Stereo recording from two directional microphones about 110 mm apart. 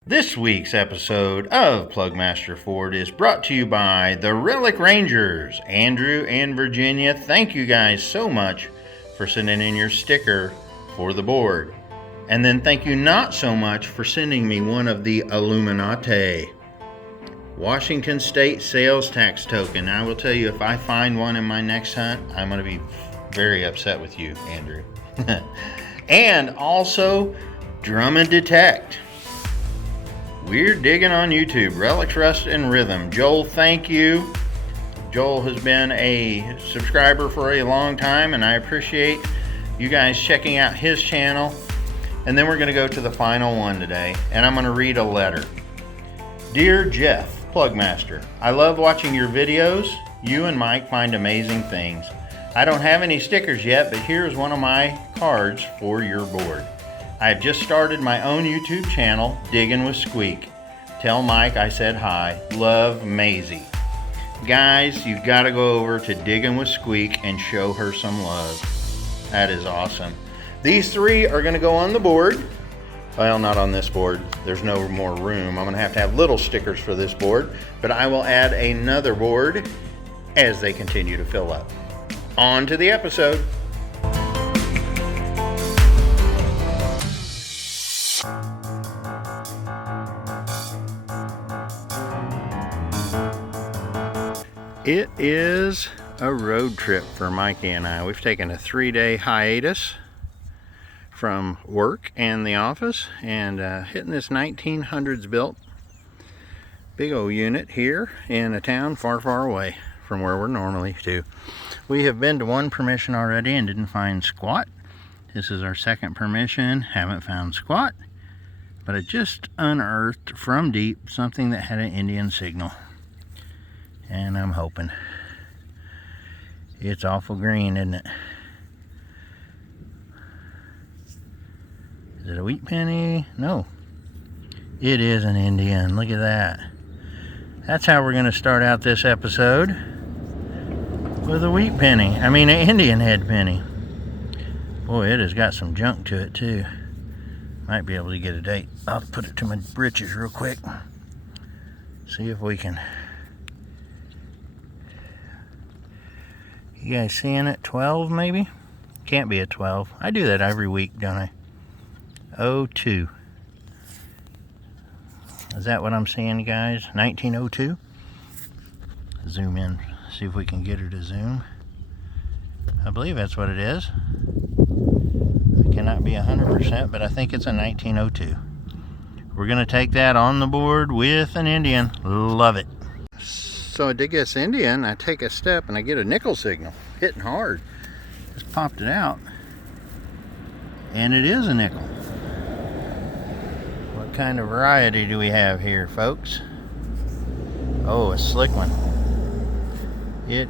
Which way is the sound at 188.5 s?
35° right (ahead or behind).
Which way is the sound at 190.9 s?
35° right (ahead or behind).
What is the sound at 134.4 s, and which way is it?
Speech, 20° right (ahead or behind).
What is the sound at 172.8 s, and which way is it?
Speech, 5° right (ahead or behind).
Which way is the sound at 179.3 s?
Centre (ahead or behind).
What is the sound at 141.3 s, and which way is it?
Speech, 20° right (ahead or behind).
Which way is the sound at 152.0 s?
30° right (ahead or behind).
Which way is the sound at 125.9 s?
20° right (ahead or behind).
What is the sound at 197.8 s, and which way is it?
Speech, 45° right (ahead or behind).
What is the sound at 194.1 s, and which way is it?
Speech, 40° right (ahead or behind).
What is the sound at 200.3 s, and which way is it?
Speech, 45° right (ahead or behind).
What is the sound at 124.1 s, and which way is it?
Speech, 20° right (ahead or behind).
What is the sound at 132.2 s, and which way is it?
Speech, 20° right (ahead or behind).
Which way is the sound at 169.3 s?
10° right (ahead or behind).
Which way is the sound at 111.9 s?
35° right (ahead or behind).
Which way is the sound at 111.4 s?
35° right (ahead or behind).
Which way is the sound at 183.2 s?
40° right (ahead or behind).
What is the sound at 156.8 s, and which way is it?
Speech, 25° right (ahead or behind).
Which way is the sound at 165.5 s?
30° right (ahead or behind).